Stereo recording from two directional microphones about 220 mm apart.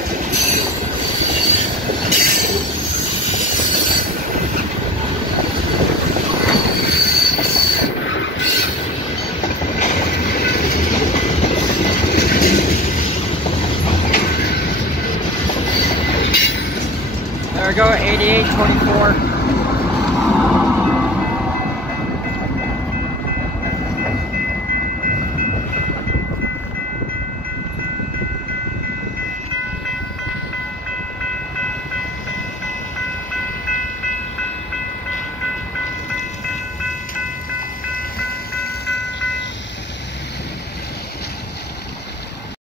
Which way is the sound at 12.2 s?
40° left (ahead or behind).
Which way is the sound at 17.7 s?
5° right (ahead or behind).